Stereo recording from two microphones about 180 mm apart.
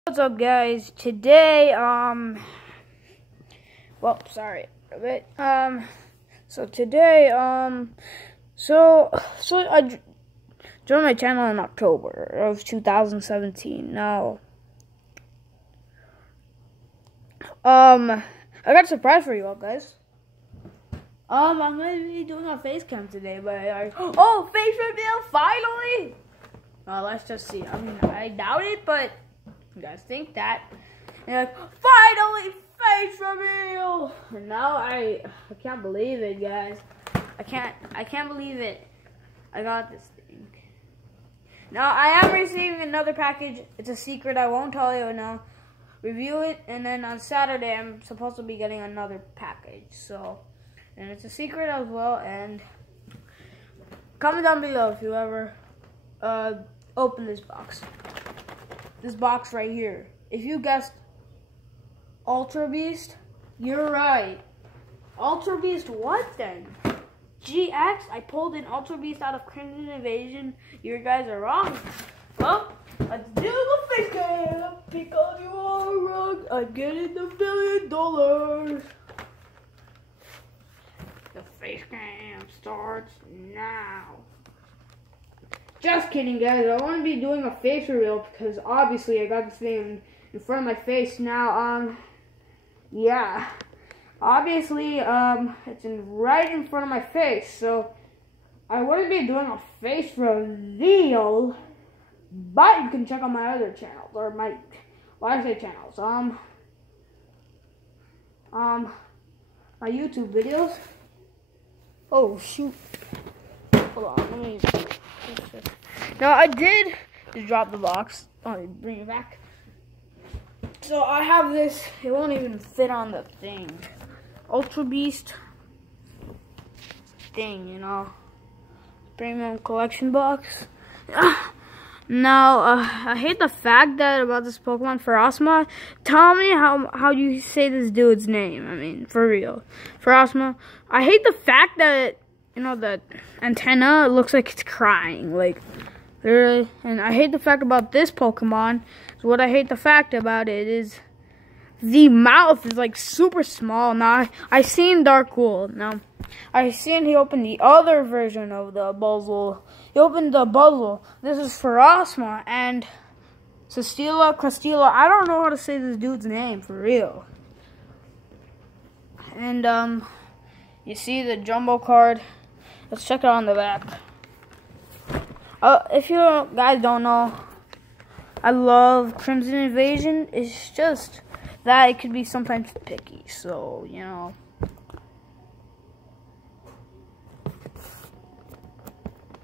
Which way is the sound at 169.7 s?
5° right (ahead or behind).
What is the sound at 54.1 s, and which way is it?
A woman's voice, 15° right (ahead or behind).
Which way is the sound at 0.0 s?
5° right (ahead or behind).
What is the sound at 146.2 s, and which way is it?
Speech, 10° right (ahead or behind).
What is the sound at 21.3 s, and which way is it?
A woman's voice, 25° right (ahead or behind).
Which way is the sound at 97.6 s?
40° left (ahead or behind).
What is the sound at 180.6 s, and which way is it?
A woman's voice, centre (ahead or behind).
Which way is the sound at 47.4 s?
15° right (ahead or behind).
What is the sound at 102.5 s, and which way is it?
A woman's voice, 25° left (ahead or behind).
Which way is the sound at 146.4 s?
25° right (ahead or behind).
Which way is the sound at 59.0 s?
15° right (ahead or behind).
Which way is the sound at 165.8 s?
10° right (ahead or behind).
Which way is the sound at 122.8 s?
10° right (ahead or behind).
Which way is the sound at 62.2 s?
20° right (ahead or behind).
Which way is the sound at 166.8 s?
5° right (ahead or behind).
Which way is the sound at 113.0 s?
60° right (ahead or behind).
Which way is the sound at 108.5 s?
35° left (ahead or behind).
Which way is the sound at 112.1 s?
45° right (ahead or behind).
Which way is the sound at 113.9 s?
35° right (ahead or behind).